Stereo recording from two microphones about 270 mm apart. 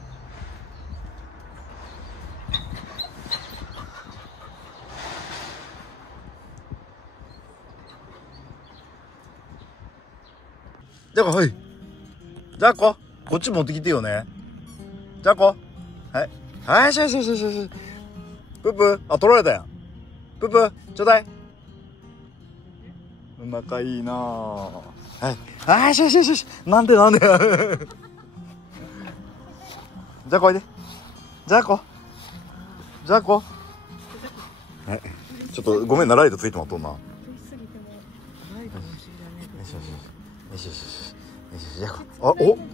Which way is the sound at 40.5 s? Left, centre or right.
Left.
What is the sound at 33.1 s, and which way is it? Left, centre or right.
Speech, centre.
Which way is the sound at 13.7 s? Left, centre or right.
Centre.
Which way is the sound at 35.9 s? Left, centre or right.
Centre.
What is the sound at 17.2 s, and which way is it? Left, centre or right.
A man's voice, left.